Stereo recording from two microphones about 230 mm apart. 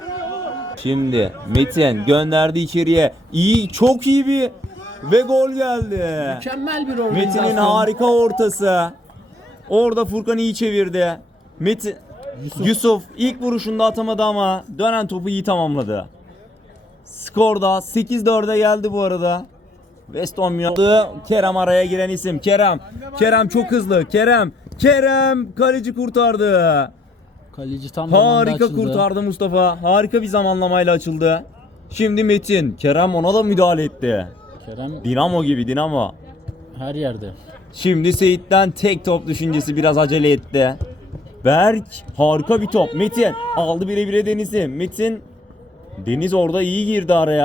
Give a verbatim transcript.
Şimdi Metin gönderdi içeriye. İyi, çok iyi bir ve gol geldi. Mükemmel bir organizasyon. Metin'in harika ortası. Orada Furkan iyi çevirdi. Metin Yusuf. Yusuf ilk vuruşunda atamadı ama dönen topu iyi tamamladı. Skorda sekiz dörde geldi bu arada. West Ham yaptı. Kerem araya giren isim. Kerem. Kerem çok hızlı. Kerem. Kerem kaleci kurtardı. Kaleci tam harika kurtardı Mustafa. Harika bir zamanlamayla açıldı. Şimdi Metin. Kerem ona da müdahale etti. Kerem Dinamo gibi, Dinamo. Her yerde. Şimdi Seyit'ten tek top düşüncesi, biraz acele etti. Berk harika bir top. Metin aldı, bire bire Deniz'i. Metin Deniz orada iyi girdi araya.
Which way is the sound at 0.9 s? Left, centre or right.
Centre.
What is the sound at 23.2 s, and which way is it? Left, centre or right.
A man's voice, left.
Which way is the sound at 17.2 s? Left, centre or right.
Centre.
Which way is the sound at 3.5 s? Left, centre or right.
Centre.